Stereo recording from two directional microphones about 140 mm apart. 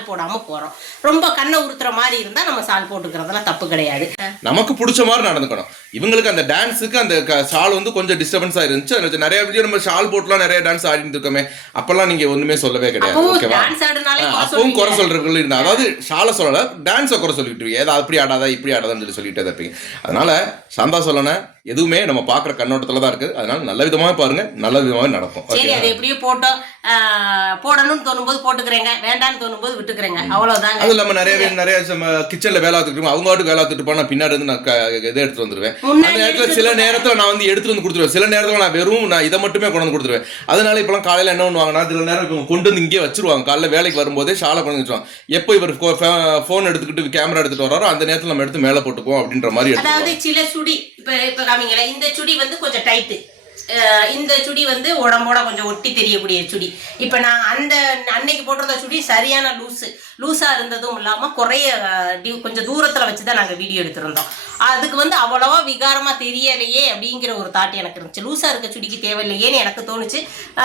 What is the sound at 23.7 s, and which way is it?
A man's voice, centre (ahead or behind).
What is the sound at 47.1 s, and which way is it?
Speech, 5° right (ahead or behind).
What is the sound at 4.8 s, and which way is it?
Speech, centre (ahead or behind).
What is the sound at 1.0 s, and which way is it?
Speech, 20° left (ahead or behind).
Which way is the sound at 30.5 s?
20° left (ahead or behind).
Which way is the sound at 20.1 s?
Centre (ahead or behind).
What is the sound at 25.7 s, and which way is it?
Speech, 15° left (ahead or behind).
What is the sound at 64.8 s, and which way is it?
A woman's voice, 20° left (ahead or behind).